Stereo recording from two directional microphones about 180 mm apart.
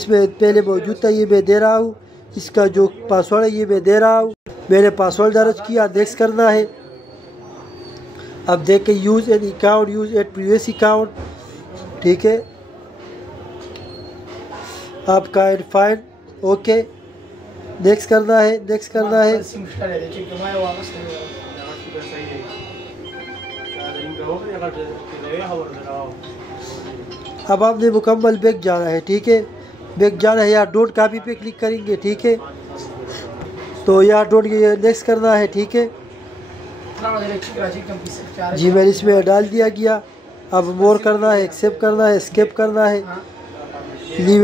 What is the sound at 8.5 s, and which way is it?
Speech, 20° left (ahead or behind).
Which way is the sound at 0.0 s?
25° left (ahead or behind).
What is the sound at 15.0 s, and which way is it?
Speech, 20° left (ahead or behind).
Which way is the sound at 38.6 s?
25° left (ahead or behind).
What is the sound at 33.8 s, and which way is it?
Speech, 15° left (ahead or behind).